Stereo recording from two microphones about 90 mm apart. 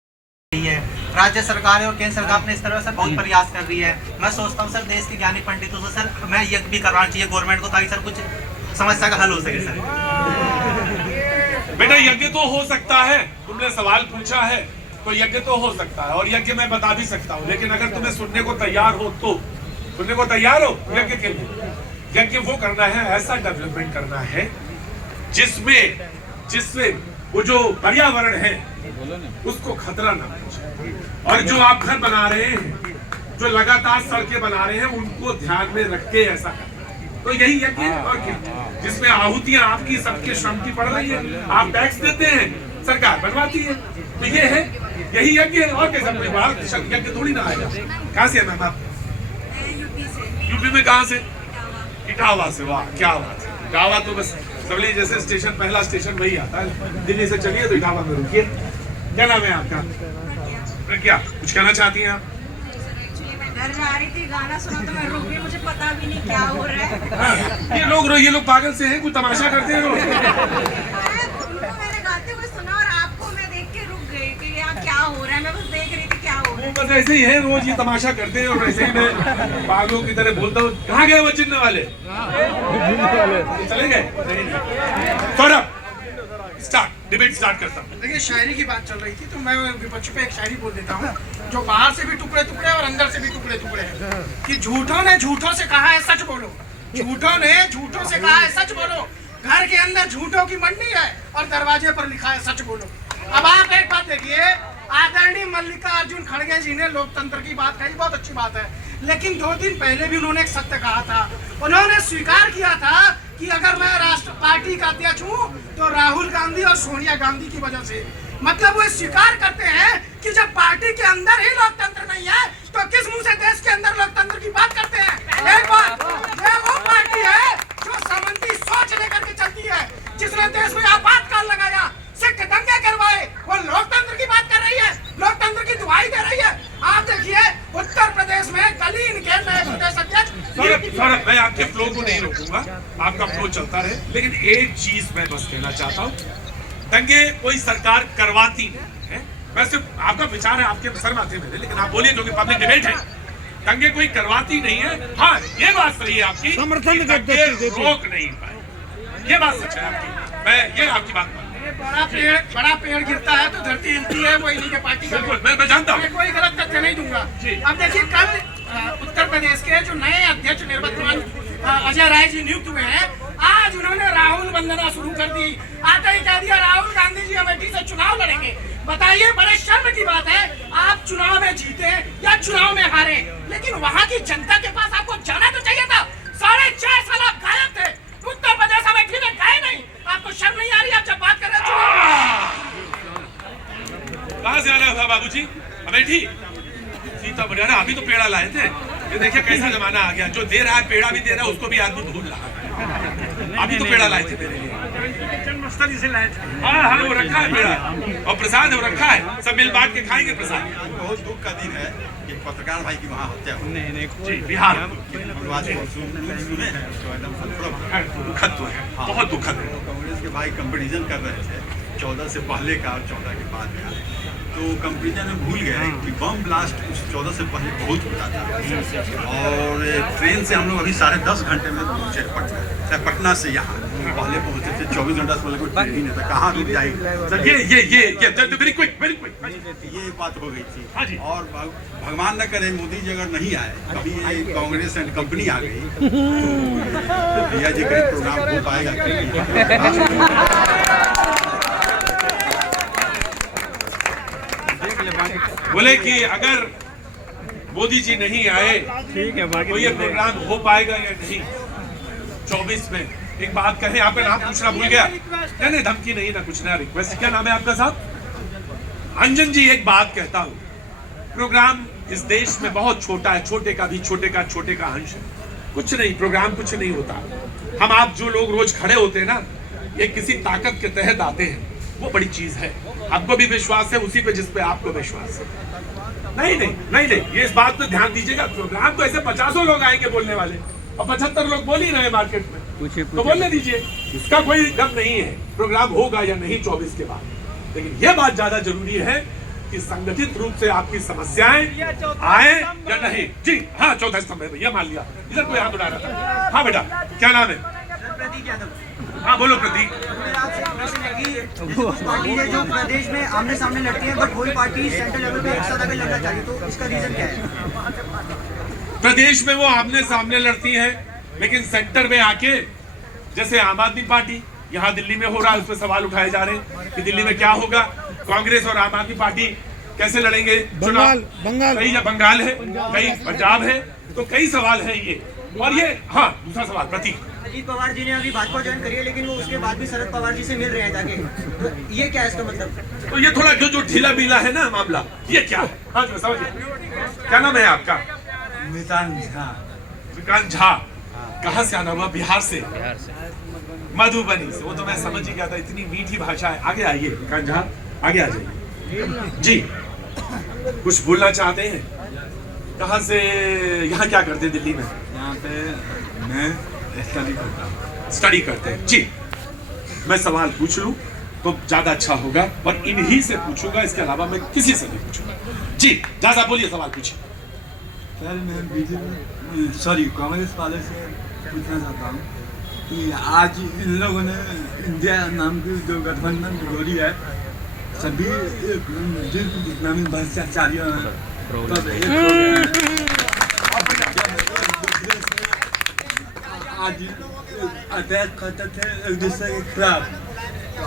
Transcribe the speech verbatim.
है। राज्य सरकार और केंद्र सरकार अपने इस तरह से बहुत प्रयास कर रही है। मैं सोचता हूँ सर देश के ज्ञानी पंडितों से सर मैं यज्ञ भी करवाना चाहिए गवर्नमेंट को, ताकि सर कुछ समस्या का हल हो सके। सर बेटा यज्ञ तो हो सकता है, तुमने सवाल पूछा है तो यज्ञ तो हो सकता है और यज्ञ मैं बता भी सकता हूँ, लेकिन अगर तुम्हें सुनने को तैयार हो तो सुनने को तैयार हो यज्ञ के लिए। यज्ञ वो करना है, ऐसा डेवलपमेंट करना है जिसमें जिससे वो जो पर्यावरण है उसको खतरा ना पहुंचे, और जो आप घर बना रहे हैं, जो लगातार सड़कें बना रहे हैं, उनको ध्यान में रख के ऐसा करना है। तो यही यज्ञ और क्या, जिसमें आहुतियां आपकी सबके श्रम की पड़ रही है, आप टैक्स देते हैं, सरकार बनवाती है, तो ये है यही यज्ञ है। और कैसा बाहर यज्ञ थोड़ी ना आएगा। कहाँ से है मैम आप? यूपी में कहाँ से? इटावा से। वाह क्या बात है। इटावा तो बस सबली जैसे स्टेशन पहला स्टेशन वही आता है, दिल्ली से चलिए तो इटावा में रुकिए। क्या नाम है आपका? क्या कुछ कहना चाहती हैं आप? घर जा रही थी, गाना सुना तो मैं रुक गई, मुझे पता भी नहीं क्या हो रहा है। ये लोग ये लोग पागल से हैं, कुछ तमाशा करते हैं लोग। मैंने गाते हुए सुना और आपको मैं देख के रुक गई कि यहाँ क्या हो रहा है, मैं बस देख रही थी क्या हो रहा है। बस ऐसे ही है, रोज ये तमाशा करते हैं और ऐसे ही मैं पागलों की तरह बोलता हूँ। कहाँ गए वो चिन्ह वाले? चले गए। सौरभ स्टार्ट डिबेट स्टार्ट करता हूँ। देखिए शायरी की बात चल रही थी तो मैं विपक्ष पे एक शायरी बोल देता हूँ जो बाहर से भी टुकड़े टुकड़े और अंदर से भी टुकड़े टुकड़े हैं। कि झूठों ने झूठों से कहा है सच बोलो, झूठों ने झूठों से कहा है सच बोलो, घर के अंदर झूठों की मंडी है और दरवाजे पर लिखा है सच बोलो। अब आप एक बात देखिए, आदरणीय मल्लिकार्जुन खड़गे जी ने लोकतंत्र की बात कही, बहुत अच्छी बात है, लेकिन दो दिन पहले भी उन्होंने एक सत्य कहा था। उन्होंने स्वीकार किया था कि अगर मैं राष्ट्र पार्टी का अध्यक्ष हूँ तो राहुल गांधी और सोनिया गांधी की वजह से। मतलब वो स्वीकार करते हैं कि जब पार्टी के अंदर ही लोकतंत्र नहीं है तो किस मुंह से देश के अंदर लोकतंत्र की बात करते हैं। एक बात, ये वो पार्टी है जो सामंती सोच लेकर के चलती है, जिसने देश में आपातकाल लगाया, सिख दंगे करवाए, वो लोकतंत्र की बात कर रही है, लोकतंत्र की दुहाई दे रही है। आप देखिए उत्तर प्रदेश में कलीन के नए प्रदेश अध्यक्ष। सौरभ मैं आपके फ्लो को नहीं रोकूंगा, आपका फ्लो चलता रहे, लेकिन एक चीज मैं बस कहना चाहता हूँ, दंगे कोई सरकार करवाती नहीं है। मैं सिर्फ आपका विचार है, आपके सर माथे में, लेकिन आप बोलिए क्योंकि पब्लिक डिबेट है। दंगे कोई करवाती नहीं है। हाँ ये बात सही है आपकी, समर्थन दंगे रोक नहीं पाए, ये बात सच है आपकी, मैं ये आपकी बात बड़ा पेड़ बड़ा पेड़ गिरता है तो धरती हिलती है, वो इन्हीं के पार्टी का। मैं, मैं जानता हूँ, कोई गलत तथ्य नहीं दूंगा। अब देखिए कल उत्तर प्रदेश के जो नए अध्यक्ष निर्वाचन अजय राय जी नियुक्त हुए हैं, आज उन्होंने राहुल वंदना शुरू कर दी। आते ही कह दिया राहुल गांधी जी अमेठी से चुनाव लड़ेंगे। बताइए बड़े शर्म की बात है, आप चुनाव में जीते या चुनाव में हारे, लेकिन वहाँ की जनता के पास आपको जाना तो चाहिए था। साढ़े चार साल आप गायब थे, उत्तर प्रदेश अमेठी में गए नहीं। आपको शर्म नहीं आ रही आप जब बात कर रहे हैं? कहाँ से आना था बाबूजी? अमेठी सीता बढ़िया, अभी तो पेड़ा लाए थे। ये देखिए कैसा जमाना आ गया, जो दे रहा है पेड़ा भी दे रहा है, उसको भी आदमी भूल रहा है। अभी तो पेड़ा लाए थे मेरे लिए, जन्मस्थली से लाए थे। हाँ हाँ वो रखा है पेड़ा और प्रसाद वो रखा है, सब मिल बांट के खाएंगे प्रसाद। बहुत दुख का दिन है। कि पत्रकार भाई की वहाँ हत्या हुई। नहीं नहीं कोई बिहार सुने हैं उसको एकदम दुखद तो है, बहुत दुखद है। कांग्रेस के भाई कंपेरिजन कर रहे थे चौदह से पहले का और चौदह के बाद का, तो कंपेरिजन में भूल गए कि बम ब्लास्ट उस चौदह से पहले बहुत होता था। और ट्रेन से हम लोग अभी साढ़े दस घंटे में पहुँचे पटना, पटना से यहाँ पहले पहुँचे थे चौबीस घंटा से पहले कोई ट्रेन ही नहीं था, कहाँ रुक जाएगी सर। ये ये ये वेरी क्विक वेरी क्विक ये बात हो गई थी। और भगवान न करे मोदी जी अगर नहीं आए, कभी ये कांग्रेस एंड कंपनी आ गई तो भैया जी कहीं प्रोग्राम हो पाएगा। बोले कि अगर मोदी जी नहीं आए ठीक है तो ये प्रोग्राम हो पाएगा या नहीं। चौबीस में एक बात कहें, आपका नाम पूछना भूल गया। नहीं नहीं धमकी नहीं ना कुछ ना, रिक्वेस्ट। क्या नाम है आपका साहब? अंजन जी, एक बात कहता हूँ, प्रोग्राम इस देश में बहुत छोटा है, छोटे का भी छोटे का छोटे का अंश है। कुछ नहीं, प्रोग्राम कुछ नहीं होता। हम आप जो लोग रोज खड़े होते हैं ना, ये किसी ताकत के तहत आते हैं, वो बड़ी चीज है। आपको भी विश्वास है उसी पे जिस पे आपको विश्वास है। नहीं नहीं नहीं नहीं ये इस बात पे ध्यान दीजिएगा। प्रोग्राम तो ऐसे पचासों लोग आएंगे बोलने वाले, और पचहत्तर लोग बोल ही रहे मार्केट में, पूछे, पूछे, तो बोलने दीजिए, इसका कोई गम नहीं है। प्रोग्राम होगा या नहीं चौबीस के बाद, लेकिन ये बात ज्यादा जरूरी है कि संगठित रूप से आपकी समस्याएं आए या नहीं। जी हाँ, चौथा स्तंभ है भैया, मान लिया। इधर कोई हाथ उठा रहा था। हाँ बेटा, क्या नाम है? प्रतीक यादव। हाँ बोलो प्रतीक। पार्टी है जो प्रदेश में आमने सामने लड़ती है, बट वही पार्टी सेंट्रल लेवल पे एक साथ आगे लड़ना चाहिए, तो इसका रीजन क्या है? प्रदेश में वो आमने सामने लड़ती है, लेकिन सेंटर में आके, जैसे आम आदमी पार्टी यहाँ दिल्ली में हो रहा है, उस पर सवाल उठाए जा रहे हैं कि दिल्ली में क्या होगा, कांग्रेस और आम आदमी पार्टी कैसे लड़ेंगे चुनाव। बंगाल कहीं या बंगाल है, कहीं पंजाब है, तो कई सवाल है ये। और ये हाँ दूसरा सवाल, प्रतीक। अजीत पवार जी ने अभी भाजपा ज्वाइन करी है, लेकिन वो उसके बाद भी शरद पवार जी से मिल रहे हैं जाके, तो ये क्या है इसका मतलब? तो ये थोड़ा जो जो ढीला बीला है ना मामला, ये क्या है? हाँ जी समझिए। क्या नाम है आपका? विकांत झा। विकांत झा, कहाँ से आना हुआ? बिहार से। बिहार से, मधुबनी से। वो तो मैं समझ ही गया था, इतनी मीठी भाषा है। आगे आइए विकांत झा, आगे आ जाइए जी। कुछ बोलना चाहते हैं? कहाँ से, यहाँ क्या करते हैं दिल्ली में? यहाँ पे मैं स्टडी करता हूँ। स्टडी करते हैं जी। मैं सवाल पूछ लूँ तो ज्यादा अच्छा होगा, और इन्हीं से पूछूंगा, इसके अलावा मैं किसी से नहीं पूछूंगा जी। ज्यादा बोलिए, सवाल पूछिए। सर मैं बीजेपी सॉरी कांग्रेस वाले से पूछना चाहता हूँ कि आज इन लोगों ने इंडिया नाम की जो गठबंधन जोड़ी है, सभी जितना भी भ्रष्टाचारियों आज अटैक करते थे एक दूसरे के खिलाफ, तो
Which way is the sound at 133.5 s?
Centre (ahead or behind).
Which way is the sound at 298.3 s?
20° left (ahead or behind).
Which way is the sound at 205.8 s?
10° left (ahead or behind).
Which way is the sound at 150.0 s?
30° right (ahead or behind).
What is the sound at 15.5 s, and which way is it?
A man's voice, 40° right (ahead or behind).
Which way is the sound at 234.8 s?
Centre (ahead or behind).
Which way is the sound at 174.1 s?
20° right (ahead or behind).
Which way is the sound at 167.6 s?
5° right (ahead or behind).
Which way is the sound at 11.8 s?
15° right (ahead or behind).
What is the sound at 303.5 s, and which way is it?
A man's voice, 20° right (ahead or behind).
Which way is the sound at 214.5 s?
Centre (ahead or behind).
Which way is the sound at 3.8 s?
15° right (ahead or behind).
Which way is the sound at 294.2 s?
25° left (ahead or behind).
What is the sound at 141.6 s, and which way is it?
A man's voice, 5° right (ahead or behind).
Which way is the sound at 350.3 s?
Centre (ahead or behind).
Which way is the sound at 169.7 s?
10° right (ahead or behind).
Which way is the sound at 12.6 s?
35° right (ahead or behind).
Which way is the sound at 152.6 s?
15° right (ahead or behind).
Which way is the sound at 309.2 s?
20° left (ahead or behind).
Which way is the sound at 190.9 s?
10° right (ahead or behind).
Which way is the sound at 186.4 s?
5° right (ahead or behind).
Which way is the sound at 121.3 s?
40° right (ahead or behind).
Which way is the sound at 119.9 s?
40° right (ahead or behind).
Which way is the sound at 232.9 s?
Centre (ahead or behind).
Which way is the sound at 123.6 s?
Centre (ahead or behind).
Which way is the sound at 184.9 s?
20° right (ahead or behind).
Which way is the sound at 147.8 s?
Centre (ahead or behind).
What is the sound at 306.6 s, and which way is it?
A man's voice, 5° left (ahead or behind).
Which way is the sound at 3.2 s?
Centre (ahead or behind).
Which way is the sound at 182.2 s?
5° right (ahead or behind).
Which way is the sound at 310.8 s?
5° left (ahead or behind).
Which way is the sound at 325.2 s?
20° right (ahead or behind).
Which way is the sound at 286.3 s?
25° left (ahead or behind).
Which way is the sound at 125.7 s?
5° left (ahead or behind).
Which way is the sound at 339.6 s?
10° left (ahead or behind).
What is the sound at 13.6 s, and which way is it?
A man's voice, 25° right (ahead or behind).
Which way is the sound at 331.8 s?
5° right (ahead or behind).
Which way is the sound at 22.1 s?
20° left (ahead or behind).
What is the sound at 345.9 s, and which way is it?
A man's voice, 25° left (ahead or behind).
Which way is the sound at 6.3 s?
Centre (ahead or behind).